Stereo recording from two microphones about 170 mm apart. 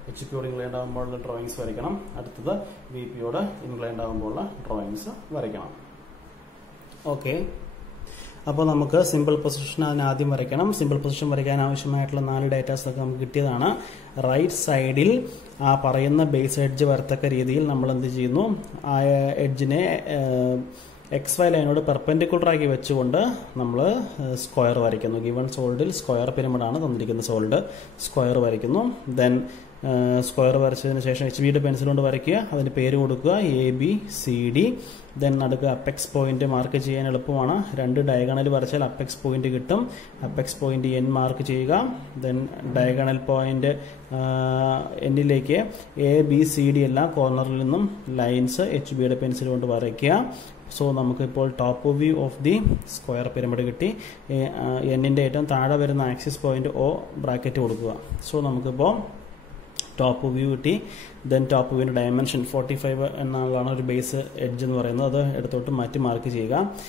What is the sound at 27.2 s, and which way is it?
Speech, 40° left (ahead or behind).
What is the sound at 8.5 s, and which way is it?
A man's voice, 20° left (ahead or behind).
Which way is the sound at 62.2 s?
35° left (ahead or behind).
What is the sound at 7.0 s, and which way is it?
Speech, 20° left (ahead or behind).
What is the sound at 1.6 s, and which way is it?
A man's voice, 15° right (ahead or behind).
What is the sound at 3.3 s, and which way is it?
A man's voice, 10° right (ahead or behind).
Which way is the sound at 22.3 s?
45° left (ahead or behind).